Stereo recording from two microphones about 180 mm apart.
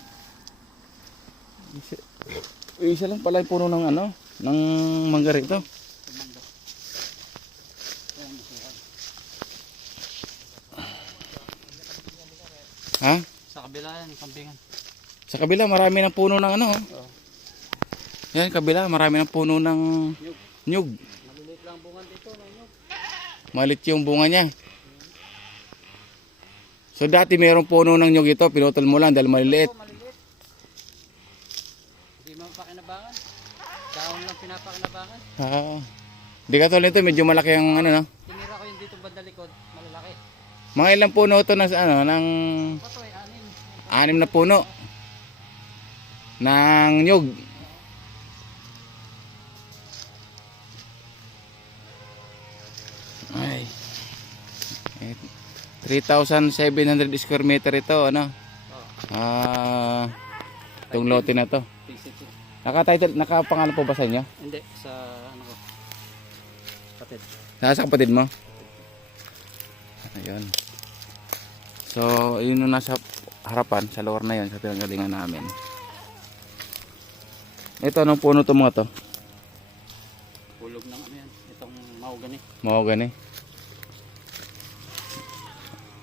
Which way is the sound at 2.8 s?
30° left (ahead or behind).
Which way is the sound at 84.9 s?
55° right (ahead or behind).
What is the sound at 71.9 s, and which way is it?
Mantra, 45° left (ahead or behind).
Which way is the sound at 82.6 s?
50° left (ahead or behind).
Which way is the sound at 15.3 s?
45° left (ahead or behind).